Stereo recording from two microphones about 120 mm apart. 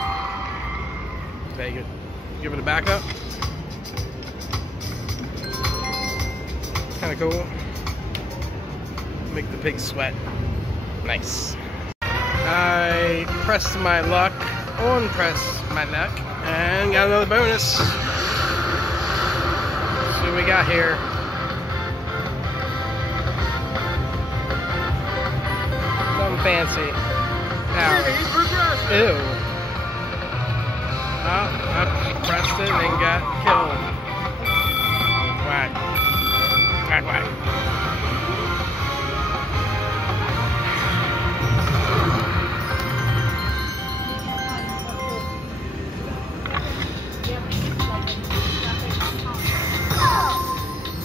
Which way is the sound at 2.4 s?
5° right (ahead or behind).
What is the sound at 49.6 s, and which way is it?
Music, 20° right (ahead or behind).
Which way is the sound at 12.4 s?
Centre (ahead or behind).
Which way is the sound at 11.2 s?
25° left (ahead or behind).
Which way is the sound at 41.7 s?
30° right (ahead or behind).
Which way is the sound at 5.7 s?
10° right (ahead or behind).